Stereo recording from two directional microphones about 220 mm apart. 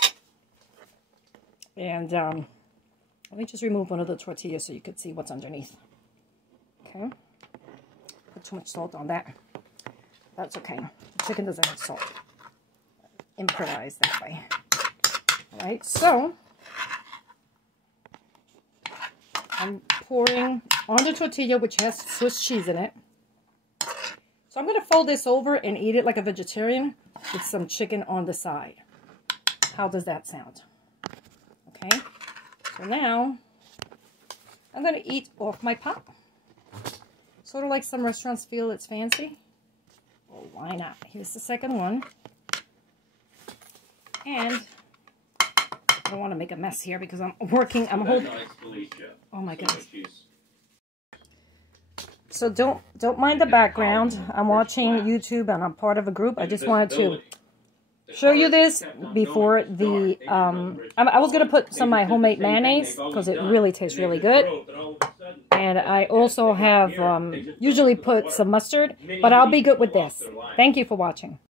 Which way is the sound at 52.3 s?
15° left (ahead or behind).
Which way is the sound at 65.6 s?
20° left (ahead or behind).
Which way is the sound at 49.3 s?
30° left (ahead or behind).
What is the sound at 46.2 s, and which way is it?
Speech, 30° left (ahead or behind).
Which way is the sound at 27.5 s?
25° left (ahead or behind).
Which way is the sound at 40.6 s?
25° left (ahead or behind).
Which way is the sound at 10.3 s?
15° left (ahead or behind).